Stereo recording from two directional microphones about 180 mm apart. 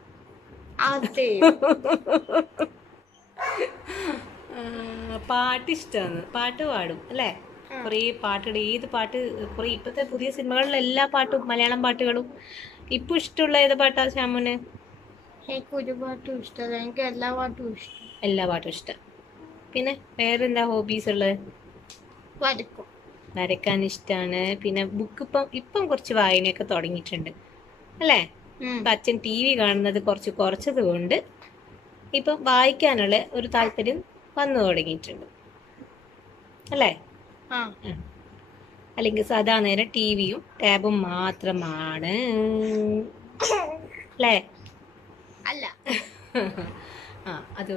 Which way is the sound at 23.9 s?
5° left (ahead or behind).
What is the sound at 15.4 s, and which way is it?
A woman's voice, 15° right (ahead or behind).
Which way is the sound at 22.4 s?
15° right (ahead or behind).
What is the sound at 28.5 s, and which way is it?
A woman's voice, 15° right (ahead or behind).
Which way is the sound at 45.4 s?
20° right (ahead or behind).